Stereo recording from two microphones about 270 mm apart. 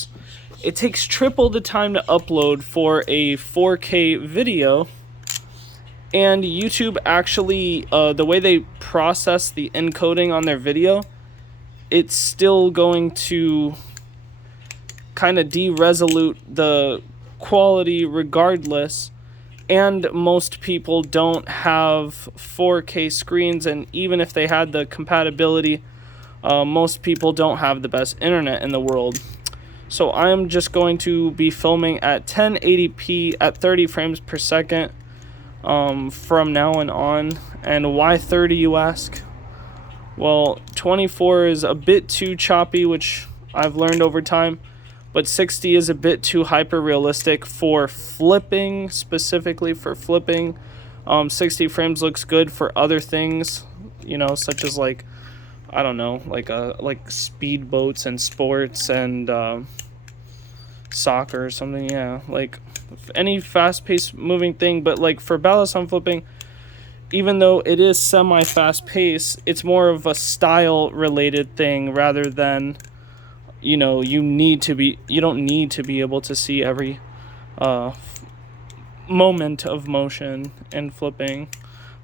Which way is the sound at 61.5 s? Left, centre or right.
Centre.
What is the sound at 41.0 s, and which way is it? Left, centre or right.
Speech, centre.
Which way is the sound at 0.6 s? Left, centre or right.
Centre.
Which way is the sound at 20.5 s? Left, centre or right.
Centre.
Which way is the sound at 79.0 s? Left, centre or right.
Centre.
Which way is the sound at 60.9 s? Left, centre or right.
Centre.